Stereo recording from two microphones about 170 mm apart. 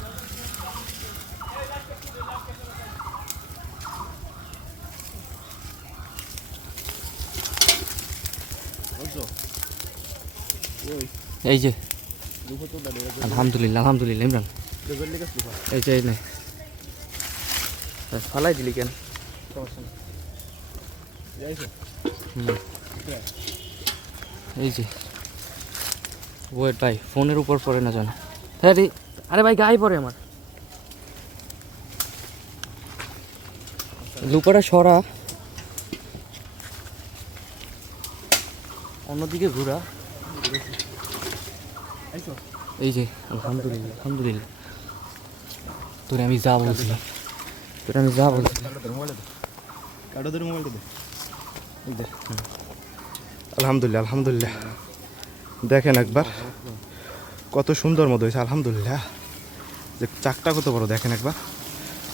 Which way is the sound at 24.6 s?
30° right (ahead or behind).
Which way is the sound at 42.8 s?
25° right (ahead or behind).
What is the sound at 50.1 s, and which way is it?
Speech, 45° left (ahead or behind).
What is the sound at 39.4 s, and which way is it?
Speech, 5° right (ahead or behind).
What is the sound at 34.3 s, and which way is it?
Speech, 30° right (ahead or behind).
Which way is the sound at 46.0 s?
35° right (ahead or behind).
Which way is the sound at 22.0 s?
35° right (ahead or behind).